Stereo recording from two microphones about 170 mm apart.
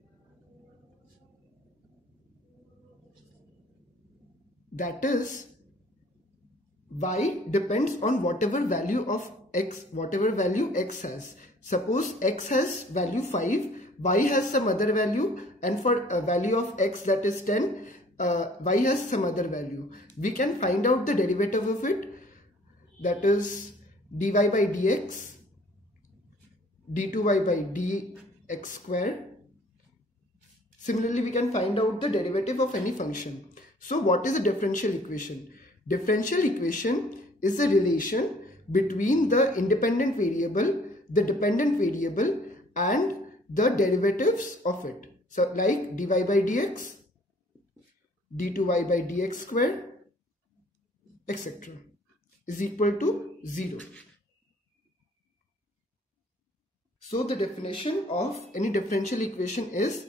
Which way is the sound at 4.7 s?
50° left (ahead or behind).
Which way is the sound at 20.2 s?
50° left (ahead or behind).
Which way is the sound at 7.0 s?
45° left (ahead or behind).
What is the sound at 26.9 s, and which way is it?
Speech, 50° left (ahead or behind).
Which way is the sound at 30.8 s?
50° left (ahead or behind).